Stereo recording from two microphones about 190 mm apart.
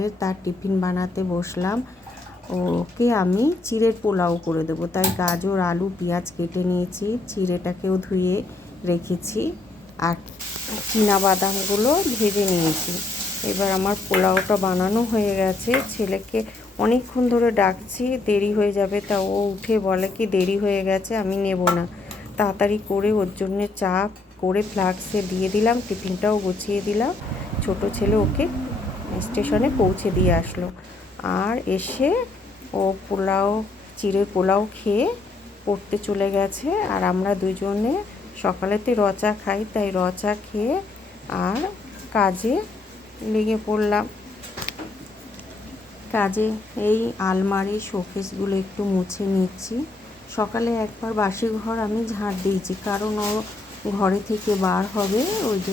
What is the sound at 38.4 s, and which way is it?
A woman's voice, 10° left (ahead or behind).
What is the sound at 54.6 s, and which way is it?
A woman's voice, 15° left (ahead or behind).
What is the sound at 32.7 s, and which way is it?
Speech, 30° left (ahead or behind).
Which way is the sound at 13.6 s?
10° left (ahead or behind).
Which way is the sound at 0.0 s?
15° left (ahead or behind).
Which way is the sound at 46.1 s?
10° left (ahead or behind).